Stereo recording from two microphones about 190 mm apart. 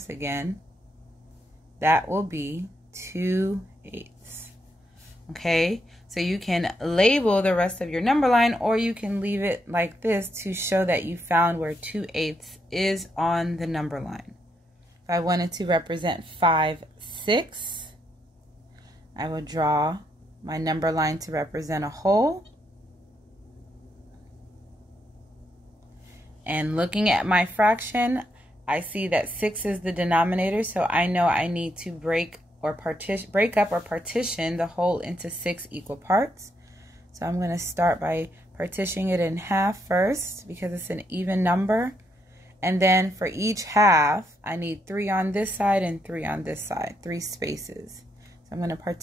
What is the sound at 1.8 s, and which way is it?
Speech, 10° right (ahead or behind).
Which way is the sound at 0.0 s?
15° right (ahead or behind).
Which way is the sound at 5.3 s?
Centre (ahead or behind).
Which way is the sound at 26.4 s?
10° right (ahead or behind).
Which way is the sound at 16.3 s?
25° right (ahead or behind).